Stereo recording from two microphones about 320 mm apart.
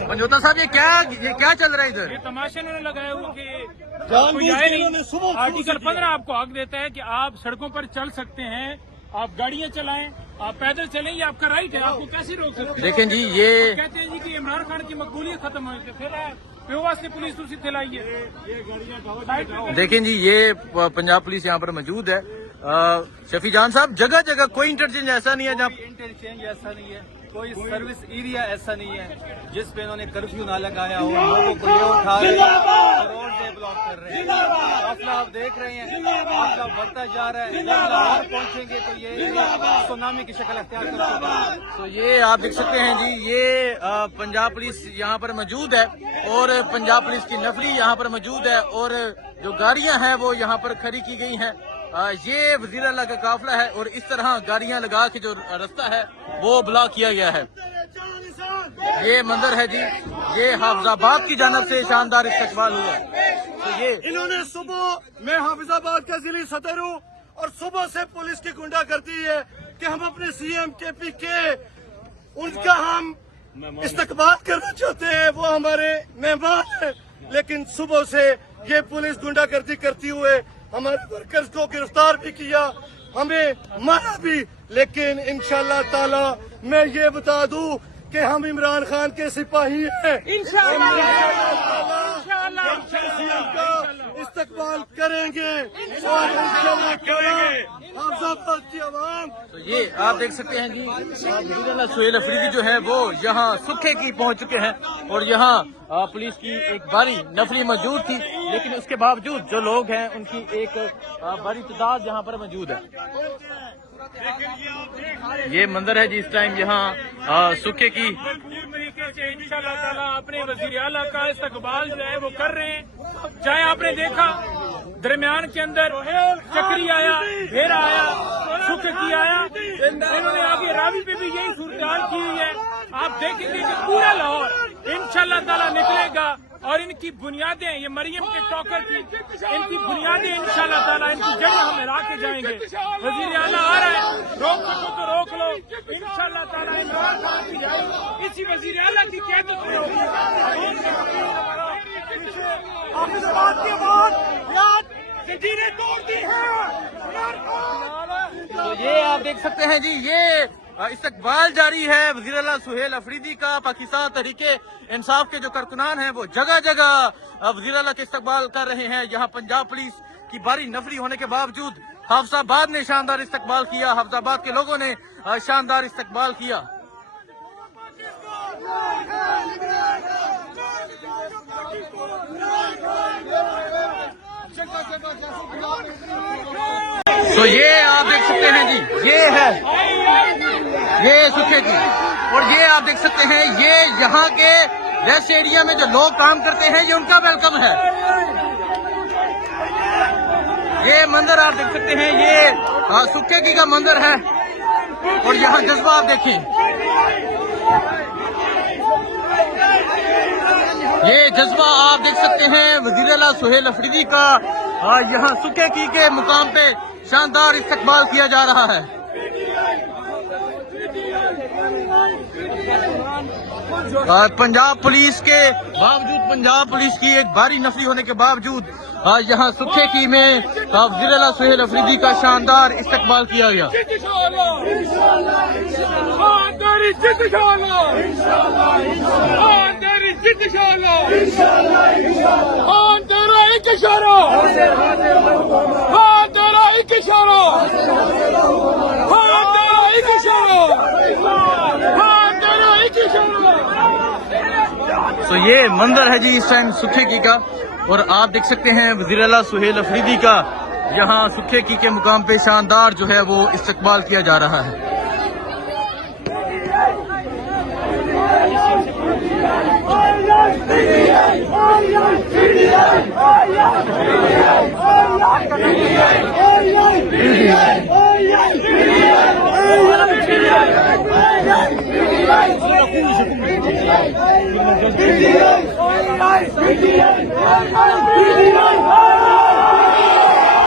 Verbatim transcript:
मंजोता साहब ये क्या ये क्या चल रहा है इधर? ये तमाशा इन्होंने लगाया हुआ कि आर्टिकल पंद्रह आपको हक देता है कि आप सड़कों पर चल सकते हैं, आप गाड़ियां चलाएं, आप पैदल चलें, ये आपका राइट है, आपको कैसे रोक सकते हैं? देखें जी ये कहते हैं जी कि इमरान खान की मकबूलियत खत्म हो गई, फिर वास्ते पुलिस उसी खिलाई है। देखें जी ये पंजाब पुलिस यहाँ पर मौजूद है। शफी जान साहब, जगह जगह कोई इंटरचेंज ऐसा नहीं है जहाँ इंटरचेंज ऐसा नहीं है, कोई सर्विस एरिया ऐसा नहीं है जिस पे इन्होंने कर्फ्यू ना लगाया हो, लोगों को ये उठा रहे हैं, रोड पे ब्लॉक कर रहे हैं। मसला आप देख रहे हैं, मसला बढ़ता जा रहा है, जब लाहौर पहुंचेंगे तो ये सुनामी की शक्ल अख्तियार कर सकता। तो ये आप देख सकते हैं जी, ये पंजाब पुलिस यहाँ पर मौजूद है और पंजाब पुलिस की नफरी यहाँ पर मौजूद है और जो गाड़ियां हैं वो यहाँ पर खड़ी की गई हैं। ये वज़ीर आला का काफिला है और इस तरह गाड़ियां लगा के जो रास्ता है वो ब्लॉक किया गया है। ये मंजर है जी, ये हाफिजाबाद की जानब से शानदार इस्तकबाल हुआ। तो ये इन्होंने सुबह मैं हाफिजाबाद का जिली सदर हूँ और सुबह से पुलिस की गुंडा करती है कि हम अपने सीएम के पी के उनका हम इस्तकबाल करना चाहते हैं, वो हमारे मेहमान है, लेकिन सुबह से ये पुलिस गुंडागर्दी करती हुए हमारे वर्कर्स को गिरफ्तार भी किया, हमें मारा भी। लेकिन इंशाअल्लाह ताला मैं ये बता दूं कि हम इमरान खान के सिपाही हैं, इंशाअल्लाह का इस्तकबाल करेंगे और इंशाअल्लाह हाफिजाबाद की आवाम। तो ये आप देख सकते हैं जी, सुहेल अफरीदी जो है वो यहाँ सुखे की पहुंच चुके हैं और यहाँ पुलिस की एक भारी नफरी मौजूद थी, लेकिन उसके बावजूद जो लोग हैं उनकी एक बड़ी तादाद यहाँ पर मौजूद है। ये मंजर है जी इस टाइम यहाँ सुखे की। इंशाअल्लाह ताला अपने वज़ीर आला का इस्तकबाल जो है वो कर रहे हैं। चाहे आपने देखा दरमियान के अंदर चक्री आया, भेरा आया, सुख की आया, इन्होंने आगे रावी पे भी यही सूरत हाल की हुई है। आप देखेंगे कि पूरा लाहौर इंशाअल्लाह ताला निकलेगा और इनकी बुनियादें, ये मरियम के टॉकर की इनकी बुनियादें इंशाअल्लाह ताला इनकी जड़ हम हिला के जाएंगे। वज़ीर आला आ रहा है, रोक सको तो रोक लो, इंशाअल्लाह ताला इमरान खान की जाए इसी वज़ीर आला की क़यादत में होगी। हाफिजाबाद के बाद जंजीरें तोड़ दी हैं। तो ये आप देख सकते हैं जी, ये इस्तकबाल जारी है वज़ीर आला सुहेल अफरीदी का। पाकिस्तान तहरीके इंसाफ के जो कारकुनान हैं वो जगह जगह वज़ीर आला के इस्तकबाल कर रहे हैं। यहाँ पंजाब पुलिस की भारी नफरी होने के बावजूद हाफिजाबाद ने शानदार इस्तकबाल किया, हाफिजाबाद के लोगों ने शानदार इस्तकबाल किया। तो ये आप देख सकते हैं जी, ये है ये सुखे की, और ये आप देख सकते हैं ये यहाँ के रेस्ट एरिया में जो लोग काम करते हैं ये उनका वेलकम है। ये मंजर आप देख सकते हैं, ये सुखे की का मंजर है और यहाँ जज्बा आप देखें, ये जज्बा आप देख सकते हैं वज़ीर आला सुहेल अफरीदी का। यहाँ सुखे की के मुकाम पे शानदार इस्तकबाल किया जा रहा है। पंजाब पुलिस के बावजूद, पंजाब पुलिस की एक भारी नफरी होने के बावजूद यहाँ सुखे की में वज़ीर आला सुहेल अफरीदी का शानदार इस्तकबाल किया गया। तो ये मंजर है जी इस टाइम सुखे की का, और आप देख सकते हैं वज़ीर आला सुहेल अफरीदी का यहाँ सुखे की के मुकाम पे शानदार जो है वो इस्तकबाल किया जा रहा है।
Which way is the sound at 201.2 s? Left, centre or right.
Centre.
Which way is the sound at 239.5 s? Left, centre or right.
Left.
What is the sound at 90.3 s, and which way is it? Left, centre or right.
A man's voice, centre.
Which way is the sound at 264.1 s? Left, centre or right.
Centre.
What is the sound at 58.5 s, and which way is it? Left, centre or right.
A man's voice, centre.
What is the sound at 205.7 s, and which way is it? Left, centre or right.
A man's voice, centre.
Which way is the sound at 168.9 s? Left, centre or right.
Centre.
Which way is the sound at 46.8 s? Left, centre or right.
Centre.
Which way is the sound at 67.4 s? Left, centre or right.
Centre.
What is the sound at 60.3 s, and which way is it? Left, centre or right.
A man's voice, centre.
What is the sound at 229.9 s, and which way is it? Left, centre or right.
A man's voice, centre.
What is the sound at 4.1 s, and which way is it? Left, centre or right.
A man's voice, centre.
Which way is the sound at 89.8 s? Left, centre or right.
Centre.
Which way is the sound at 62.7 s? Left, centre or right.
Left.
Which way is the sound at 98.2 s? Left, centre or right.
Centre.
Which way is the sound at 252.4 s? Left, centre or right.
Centre.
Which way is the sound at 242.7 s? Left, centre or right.
Centre.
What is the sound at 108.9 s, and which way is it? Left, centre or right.
A man's voice, centre.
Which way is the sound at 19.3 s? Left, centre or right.
Centre.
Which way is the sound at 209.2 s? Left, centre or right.
Left.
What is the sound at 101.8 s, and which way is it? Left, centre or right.
A man's voice, centre.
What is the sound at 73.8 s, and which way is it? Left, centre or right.
A man's voice, centre.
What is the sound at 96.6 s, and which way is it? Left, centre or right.
A man's voice, left.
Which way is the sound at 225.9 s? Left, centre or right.
Left.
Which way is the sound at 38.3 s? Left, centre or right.
Left.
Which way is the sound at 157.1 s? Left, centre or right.
Centre.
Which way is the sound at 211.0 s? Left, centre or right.
Centre.